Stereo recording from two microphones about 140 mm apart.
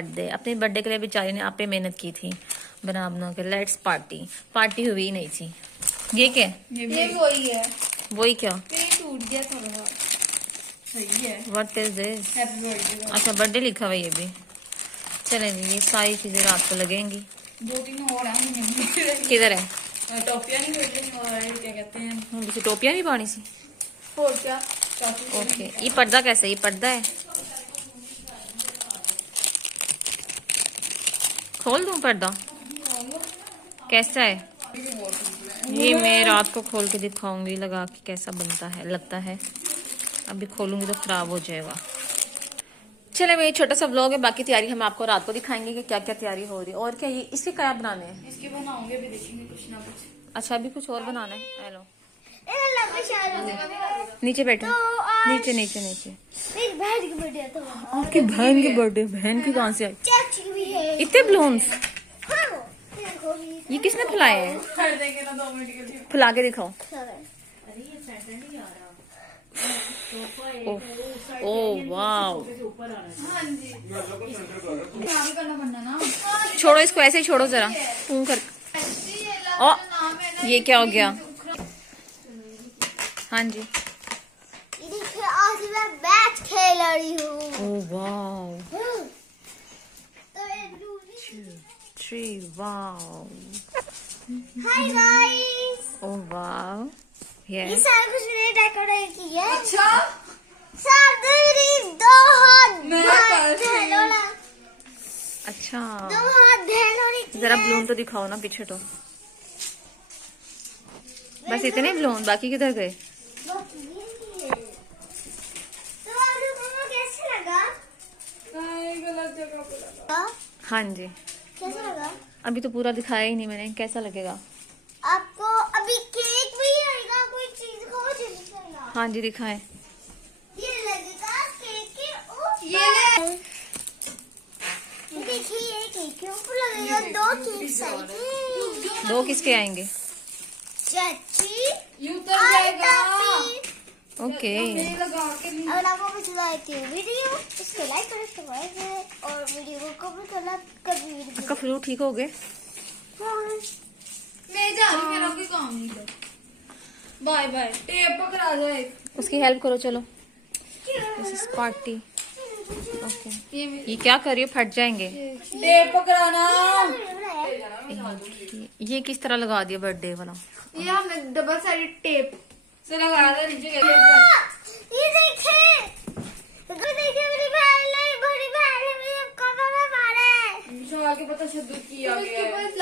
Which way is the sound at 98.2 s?
75° left (ahead or behind).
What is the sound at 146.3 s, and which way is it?
A child's voice, 40° left (ahead or behind).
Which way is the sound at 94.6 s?
50° right (ahead or behind).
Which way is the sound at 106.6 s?
80° left.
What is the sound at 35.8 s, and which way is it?
A woman's voice, 5° left (ahead or behind).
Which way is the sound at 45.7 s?
10° left (ahead or behind).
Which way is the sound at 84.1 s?
15° left (ahead or behind).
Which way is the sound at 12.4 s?
50° left (ahead or behind).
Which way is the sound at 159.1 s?
25° left (ahead or behind).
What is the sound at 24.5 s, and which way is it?
Speech, 25° right (ahead or behind).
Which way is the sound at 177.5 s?
Centre (ahead or behind).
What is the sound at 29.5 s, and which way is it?
Crumpling, 55° left (ahead or behind).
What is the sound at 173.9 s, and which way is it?
Speech, 40° right (ahead or behind).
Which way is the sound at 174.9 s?
15° right (ahead or behind).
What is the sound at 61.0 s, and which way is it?
Speech, centre (ahead or behind).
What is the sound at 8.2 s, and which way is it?
A woman's voice, 15° left (ahead or behind).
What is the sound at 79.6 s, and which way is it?
A woman's voice, 10° left (ahead or behind).